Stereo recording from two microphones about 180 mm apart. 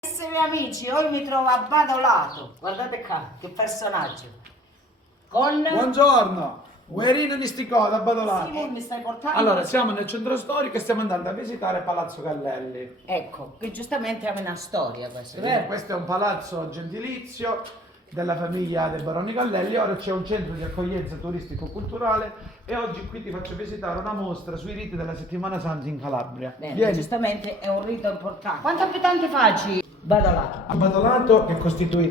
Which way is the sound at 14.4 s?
20° right (ahead or behind).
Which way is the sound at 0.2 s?
15° left (ahead or behind).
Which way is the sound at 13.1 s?
10° left (ahead or behind).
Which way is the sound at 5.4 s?
20° left (ahead or behind).